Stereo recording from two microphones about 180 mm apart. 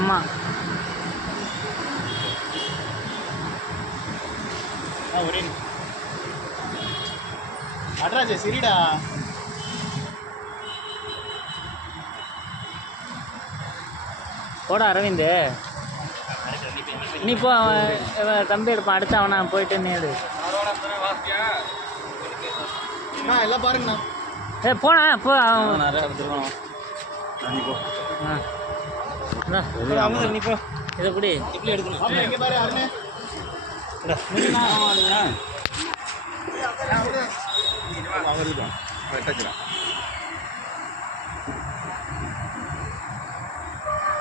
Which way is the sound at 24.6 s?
20° left (ahead or behind).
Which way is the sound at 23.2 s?
35° left (ahead or behind).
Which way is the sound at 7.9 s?
40° left (ahead or behind).